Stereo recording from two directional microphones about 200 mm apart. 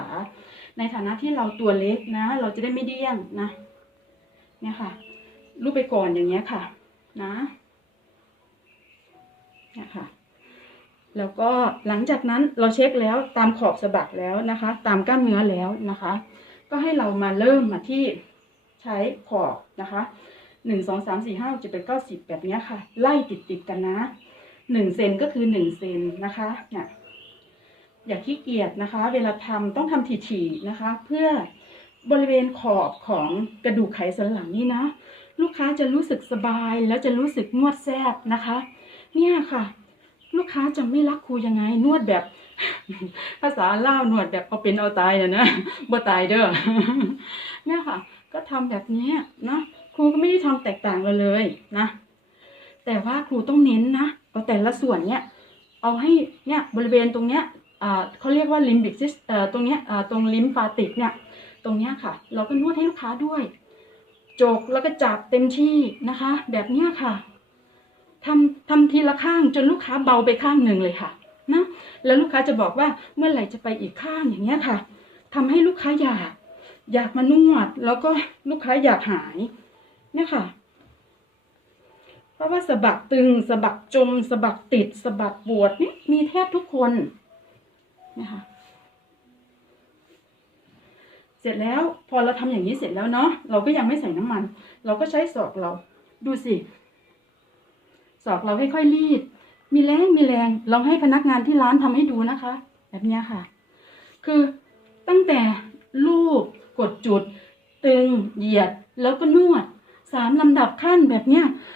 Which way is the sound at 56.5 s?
25° left (ahead or behind).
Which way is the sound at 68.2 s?
25° left (ahead or behind).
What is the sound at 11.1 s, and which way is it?
Speech, 25° left (ahead or behind).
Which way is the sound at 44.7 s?
25° left (ahead or behind).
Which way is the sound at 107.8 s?
20° left (ahead or behind).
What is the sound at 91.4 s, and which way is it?
A woman's voice, 30° left (ahead or behind).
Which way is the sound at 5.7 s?
25° left (ahead or behind).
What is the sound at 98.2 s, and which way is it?
A woman's voice, 15° left (ahead or behind).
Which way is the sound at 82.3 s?
30° left (ahead or behind).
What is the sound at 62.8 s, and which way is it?
Speech, 25° left (ahead or behind).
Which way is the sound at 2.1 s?
25° left (ahead or behind).